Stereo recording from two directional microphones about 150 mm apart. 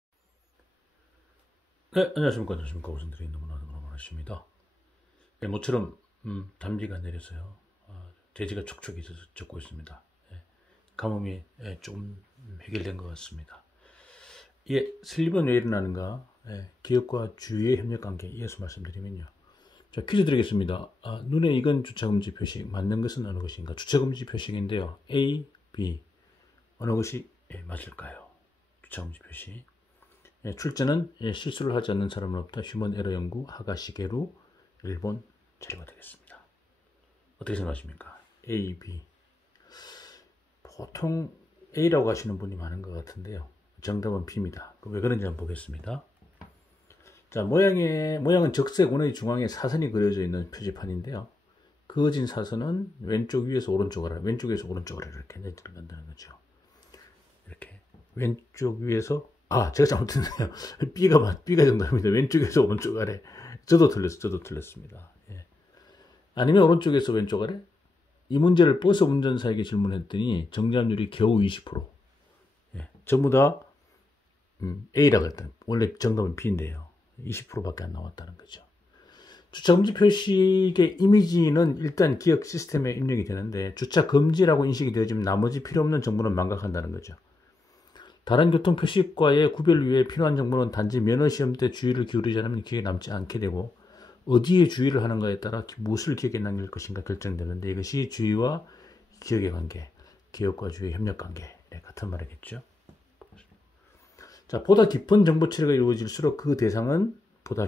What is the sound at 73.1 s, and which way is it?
Speech, 15° left (ahead or behind).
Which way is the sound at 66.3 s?
30° left (ahead or behind).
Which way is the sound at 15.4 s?
20° left (ahead or behind).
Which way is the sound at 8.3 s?
5° left (ahead or behind).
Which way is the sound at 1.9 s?
Centre (ahead or behind).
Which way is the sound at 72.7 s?
10° left (ahead or behind).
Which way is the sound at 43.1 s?
25° left (ahead or behind).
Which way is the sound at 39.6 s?
25° left (ahead or behind).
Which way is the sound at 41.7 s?
20° left (ahead or behind).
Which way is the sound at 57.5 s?
10° left (ahead or behind).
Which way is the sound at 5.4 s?
5° left (ahead or behind).